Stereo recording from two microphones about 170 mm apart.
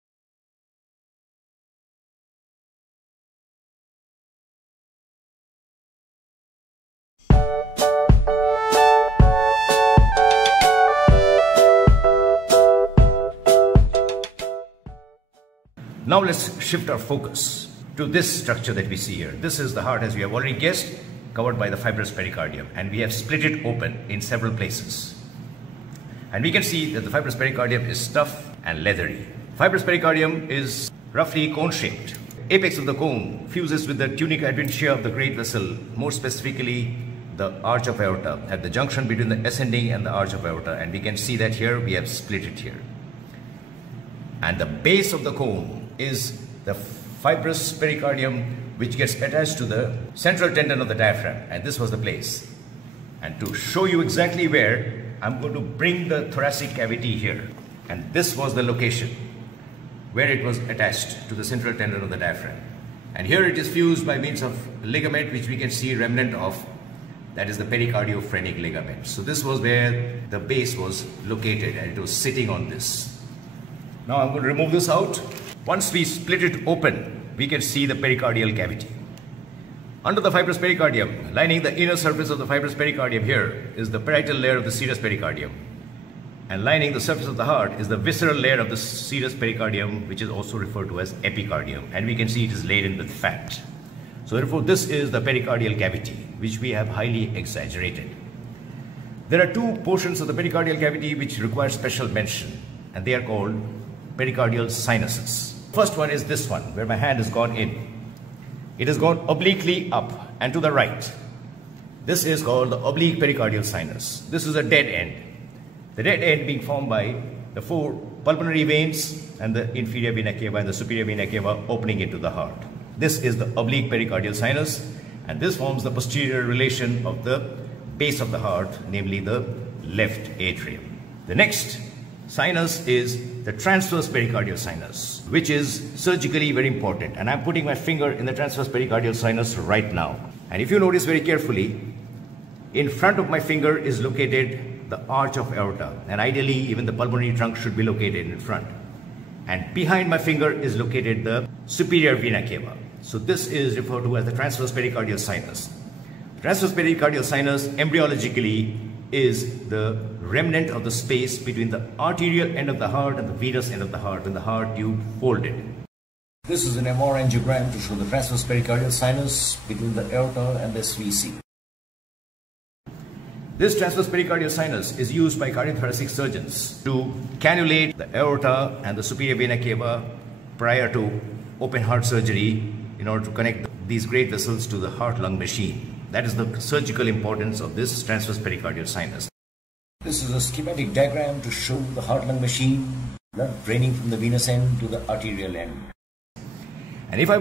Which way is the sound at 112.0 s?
15° right (ahead or behind).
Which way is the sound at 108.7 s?
15° right (ahead or behind).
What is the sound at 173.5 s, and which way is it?
A man's voice, 10° left (ahead or behind).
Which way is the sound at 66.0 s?
25° right (ahead or behind).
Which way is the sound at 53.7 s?
5° left (ahead or behind).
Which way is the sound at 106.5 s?
15° left (ahead or behind).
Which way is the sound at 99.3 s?
15° right (ahead or behind).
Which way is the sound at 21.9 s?
10° left (ahead or behind).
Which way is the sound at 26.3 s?
5° left (ahead or behind).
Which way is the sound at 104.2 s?
Centre (ahead or behind).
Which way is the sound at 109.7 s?
Centre (ahead or behind).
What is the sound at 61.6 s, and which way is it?
A man's voice, 20° right (ahead or behind).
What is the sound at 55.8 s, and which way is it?
A man's voice, centre (ahead or behind).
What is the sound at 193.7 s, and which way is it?
A man's voice, 5° left (ahead or behind).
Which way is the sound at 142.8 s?
10° left (ahead or behind).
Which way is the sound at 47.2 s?
20° right (ahead or behind).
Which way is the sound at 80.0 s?
5° right (ahead or behind).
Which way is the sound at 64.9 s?
25° right (ahead or behind).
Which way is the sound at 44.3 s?
20° right (ahead or behind).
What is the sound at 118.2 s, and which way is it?
A man's voice, centre (ahead or behind).